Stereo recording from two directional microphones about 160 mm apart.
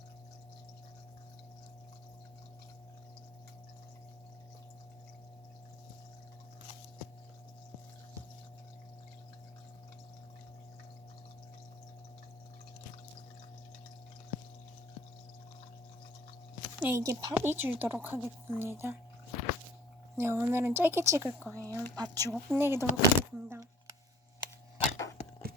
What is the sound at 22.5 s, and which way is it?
A woman's voice, 15° right (ahead or behind).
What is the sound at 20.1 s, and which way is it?
A woman's voice, 15° right (ahead or behind).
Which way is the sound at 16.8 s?
15° right (ahead or behind).